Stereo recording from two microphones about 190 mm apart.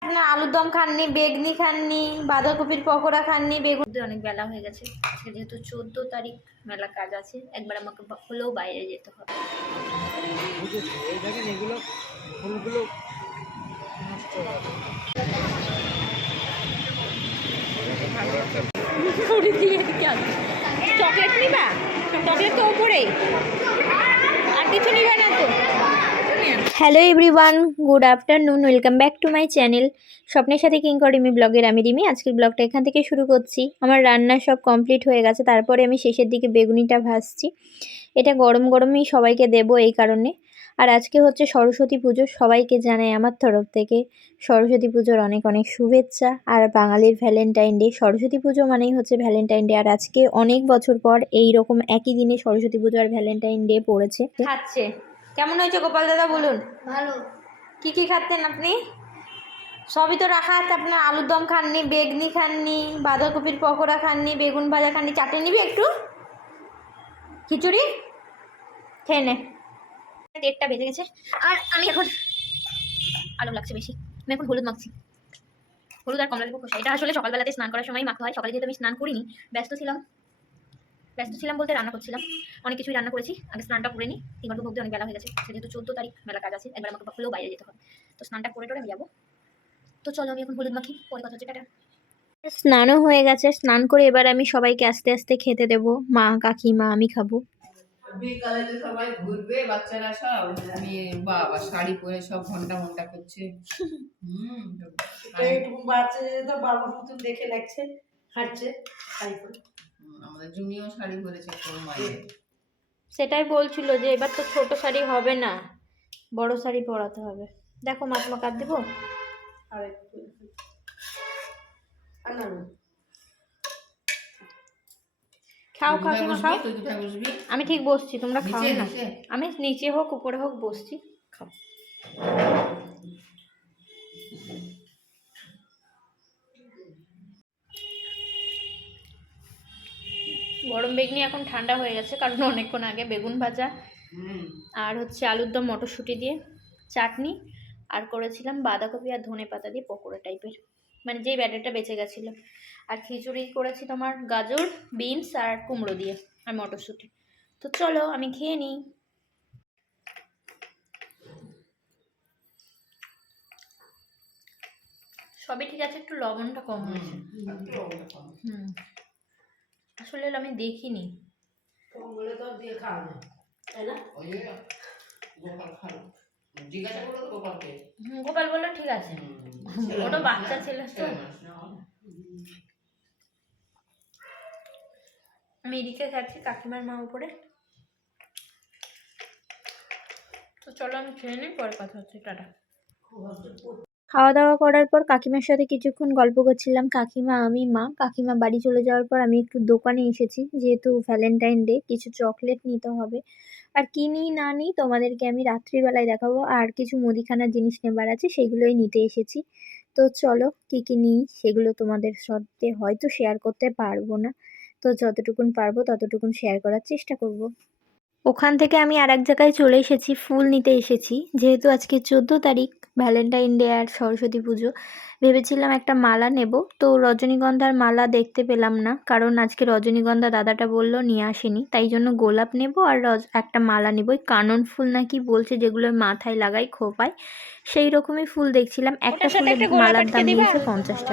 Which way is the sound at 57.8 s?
15° right (ahead or behind).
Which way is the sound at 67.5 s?
20° right (ahead or behind).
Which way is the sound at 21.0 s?
40° right (ahead or behind).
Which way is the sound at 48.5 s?
30° right (ahead or behind).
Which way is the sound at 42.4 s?
25° right (ahead or behind).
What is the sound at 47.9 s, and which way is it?
Speech, 45° right (ahead or behind).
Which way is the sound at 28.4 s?
40° right (ahead or behind).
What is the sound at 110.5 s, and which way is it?
Speech, 60° right (ahead or behind).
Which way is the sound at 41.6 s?
45° right (ahead or behind).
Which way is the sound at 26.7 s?
30° left (ahead or behind).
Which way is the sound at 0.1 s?
20° right (ahead or behind).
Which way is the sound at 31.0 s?
Centre (ahead or behind).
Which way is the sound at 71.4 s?
10° right (ahead or behind).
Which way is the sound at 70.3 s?
Centre (ahead or behind).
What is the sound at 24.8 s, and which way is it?
Speech, 35° right (ahead or behind).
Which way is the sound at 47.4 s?
25° right (ahead or behind).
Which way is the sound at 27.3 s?
15° left (ahead or behind).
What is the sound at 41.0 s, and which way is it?
Speech, 25° right (ahead or behind).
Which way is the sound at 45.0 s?
25° right (ahead or behind).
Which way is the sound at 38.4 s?
25° right (ahead or behind).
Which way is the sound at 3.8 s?
10° left (ahead or behind).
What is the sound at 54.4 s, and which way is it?
A woman's voice, 5° right (ahead or behind).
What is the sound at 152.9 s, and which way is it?
A woman's voice, 10° left (ahead or behind).